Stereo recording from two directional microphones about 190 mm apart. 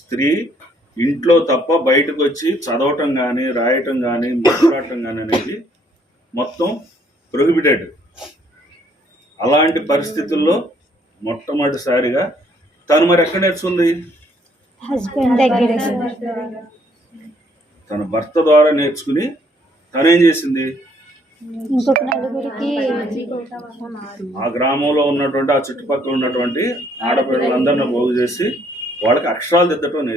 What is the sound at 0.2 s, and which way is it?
A man's voice, 15° left (ahead or behind).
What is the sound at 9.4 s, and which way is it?
Speech, 20° left (ahead or behind).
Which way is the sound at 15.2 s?
5° left (ahead or behind).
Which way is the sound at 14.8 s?
5° left (ahead or behind).